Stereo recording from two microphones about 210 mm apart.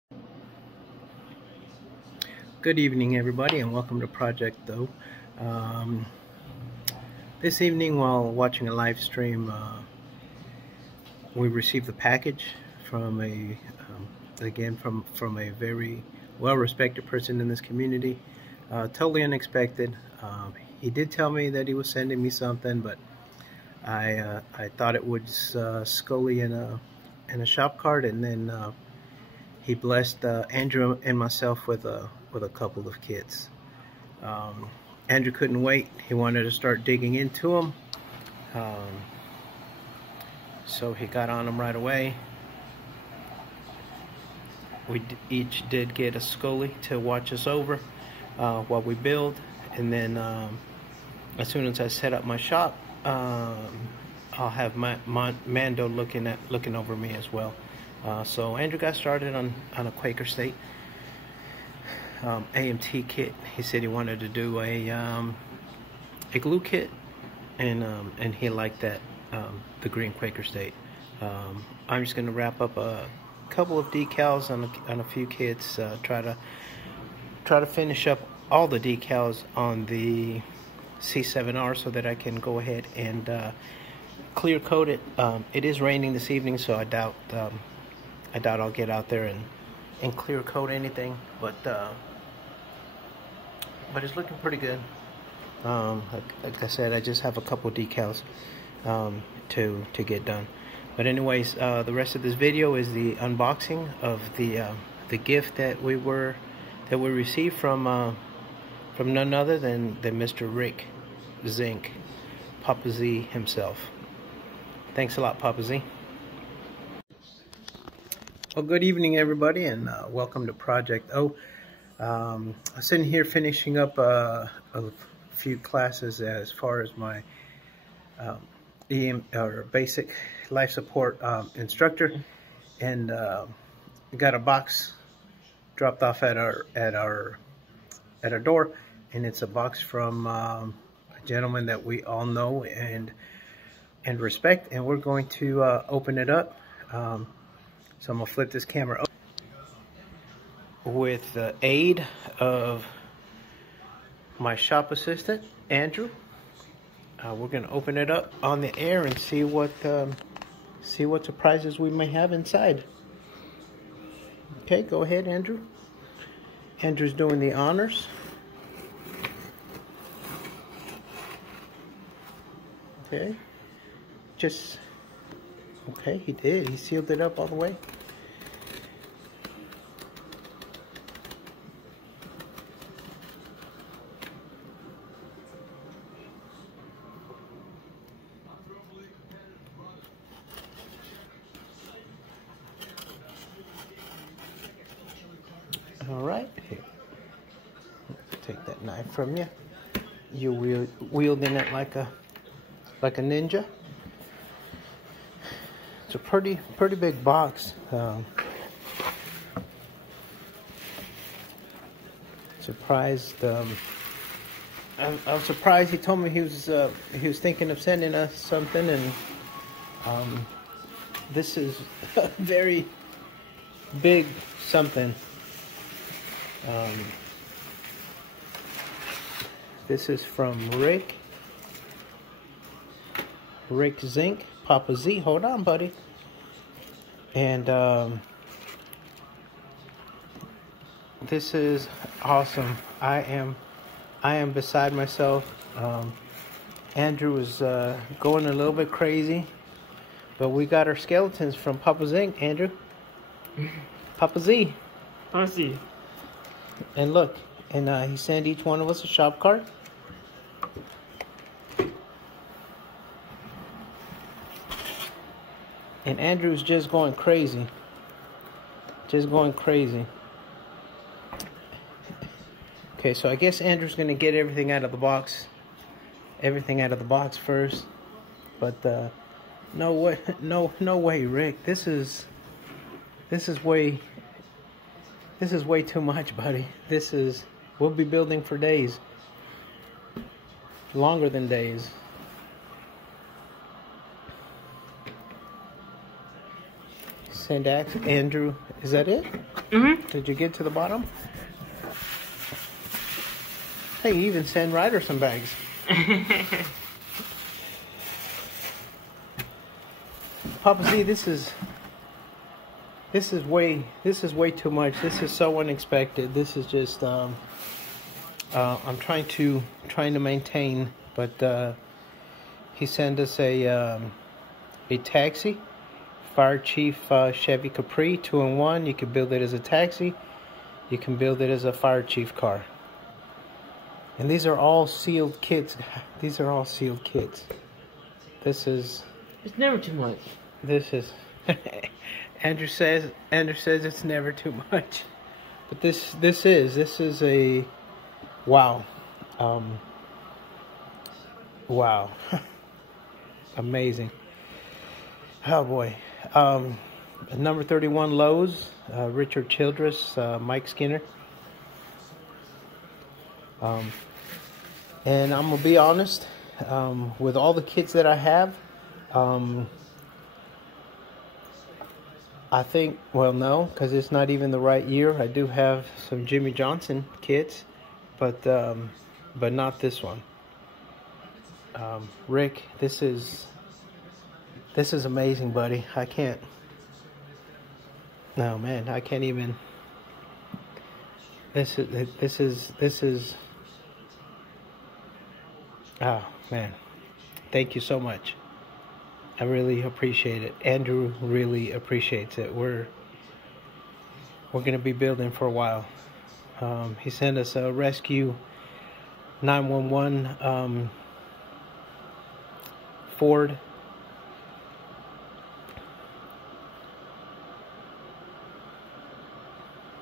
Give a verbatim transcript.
Good evening, everybody, and welcome to Project Though. Um, this evening, while watching a live stream, uh, we received a package from a, um, again, from from a very well-respected person in this community. Uh, totally unexpected. Um, he did tell me that he was sending me something, but I uh, I thought it was uh, Scully in a in a shop cart, and then uh, he blessed uh, Andrew and myself with a with a couple of kits. Um, Andrew couldn't wait. He wanted to start digging into them. Um, so he got on them right away. We d each did get a Scully to watch us over uh, while we build. And then um, as soon as I set up my shop, um, I'll have my, my Mando looking at looking over me as well. Uh, so Andrew got started on, on a Quaker State Um, A M T kit. He said he wanted to do a um, a glue kit, and um, and he liked that um, the green Quaker State. Um, I'm just going to wrap up a couple of decals on a, on a few kits. Uh, try to try to finish up all the decals on the C seven R so that I can go ahead and uh, clear coat it. Um, it is raining this evening, so I doubt um, I doubt I'll get out there and and clear coat anything, but. Uh, But it's looking pretty good. Um, like, like I said, I just have a couple decals um, to to get done. But anyways, uh, the rest of this video is the unboxing of the uh, the gift that we were that we received from uh, from none other than than Mister Rick Zink, Papa Z himself. Thanks a lot, Papa Z. Well, good evening, everybody, and uh, welcome to Project O. Um, I'm sitting here finishing up uh, a few classes as far as my um, E M or basic life support um, instructor, and uh, got a box dropped off at our at our at our door, and it's a box from um, a gentleman that we all know and and respect, and we're going to uh, open it up. Um, so I'm gonna flip this camera up. With the aid of my shop assistant, Andrew, uh, we're going to open it up on the air and see what um, see what surprises we may have inside. Okay, go ahead, Andrew. Andrew's doing the honors. Okay, just okay. He did. He sealed it up all the way. All right, here. Take that knife from you. You wield, wielding it like a like a ninja. It's a pretty pretty big box. Um, Surprised. Um, I'm, I'm surprised he told me he was uh, he was thinking of sending us something, and um, this is a very big something. Um, this is from Rick. Rick Zink, Papa Z. Hold on, buddy. And um, this is awesome. I am, I am beside myself. Um, Andrew is uh, going a little bit crazy, but we got our skeletons from Papa Zink. Andrew, Papa Z. Papa Z. And look, and uh, he sent each one of us a shop card. And Andrew's just going crazy. Just going crazy. Okay, so I guess Andrew's going to get everything out of the box. Everything out of the box first. But uh, no way, no, no way, Rick. This is, this is way, this is way too much, buddy. This is, we'll be building for days. Longer than days. Sandax, Andrew, is that it? Mm-hmm. Did you get to the bottom? Hey, you even send Ryder some bags. Papa Z, this is this is way this is way too much. This is so unexpected. This is just um, uh, I'm trying to trying to maintain, but uh, he sent us a um, a taxi. Fire Chief uh, Chevy Capri, two in one. You can build it as a taxi. You can build it as a Fire Chief car. And these are all sealed kits. These are all sealed kits. This is... It's never too much. This is... Andrew says Andrew says it's never too much. But this this is. This is a... Wow. Um, wow. Amazing. Oh boy. Um, number thirty-one Lowe's, uh, Richard Childress, uh, Mike Skinner. Um, and I'm gonna be honest, um, with all the kits that I have, um, I think, well, no, because it's not even the right year. I do have some Jimmy Johnson kits, but um, but not this one. Um, Rick, this is. This is amazing, buddy. I can't. No, man, I can't even. This is. This is. This is. Oh, man. Thank you so much. I really appreciate it. Andrew really appreciates it. We're. We're gonna be building for a while. Um, he sent us a rescue nine one one um, Ford.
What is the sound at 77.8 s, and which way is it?
Speech, 5° right (ahead or behind).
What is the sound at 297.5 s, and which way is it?
Speech, 15° left (ahead or behind).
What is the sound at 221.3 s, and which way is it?
Speech, 20° left (ahead or behind).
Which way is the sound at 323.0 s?
10° left (ahead or behind).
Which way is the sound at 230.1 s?
15° left (ahead or behind).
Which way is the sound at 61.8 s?
15° left (ahead or behind).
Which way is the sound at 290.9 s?
20° left (ahead or behind).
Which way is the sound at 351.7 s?
20° left (ahead or behind).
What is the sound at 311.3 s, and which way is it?
Speech, 15° left (ahead or behind).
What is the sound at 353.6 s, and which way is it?
Speech, 10° left (ahead or behind).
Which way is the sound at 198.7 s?
15° left (ahead or behind).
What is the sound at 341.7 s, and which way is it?
Speech, 5° left (ahead or behind).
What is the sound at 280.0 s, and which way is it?
Speech, 15° left (ahead or behind).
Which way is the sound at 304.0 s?
15° left (ahead or behind).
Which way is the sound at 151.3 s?
5° left (ahead or behind).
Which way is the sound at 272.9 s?
20° left (ahead or behind).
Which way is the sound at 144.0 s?
10° left (ahead or behind).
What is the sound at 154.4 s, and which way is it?
Speech, 10° left (ahead or behind).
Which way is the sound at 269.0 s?
20° left (ahead or behind).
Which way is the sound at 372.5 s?
15° left (ahead or behind).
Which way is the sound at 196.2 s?
10° right (ahead or behind).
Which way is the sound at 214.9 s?
15° left (ahead or behind).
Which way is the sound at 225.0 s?
25° left (ahead or behind).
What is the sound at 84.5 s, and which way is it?
Speech, 5° right (ahead or behind).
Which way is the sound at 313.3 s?
15° left (ahead or behind).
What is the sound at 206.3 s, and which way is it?
Speech, 5° left (ahead or behind).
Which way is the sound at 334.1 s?
15° left (ahead or behind).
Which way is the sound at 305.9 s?
Centre (ahead or behind).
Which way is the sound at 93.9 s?
10° left (ahead or behind).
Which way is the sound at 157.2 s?
10° left (ahead or behind).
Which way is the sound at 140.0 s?
15° left (ahead or behind).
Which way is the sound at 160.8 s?
15° left (ahead or behind).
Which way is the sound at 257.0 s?
20° left (ahead or behind).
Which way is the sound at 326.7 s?
5° left (ahead or behind).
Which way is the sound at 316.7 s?
25° left (ahead or behind).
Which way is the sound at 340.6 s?
5° right (ahead or behind).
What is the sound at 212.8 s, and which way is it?
Speech, 20° left (ahead or behind).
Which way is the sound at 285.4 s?
10° left (ahead or behind).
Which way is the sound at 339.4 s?
35° right (ahead or behind).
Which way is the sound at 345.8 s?
25° left (ahead or behind).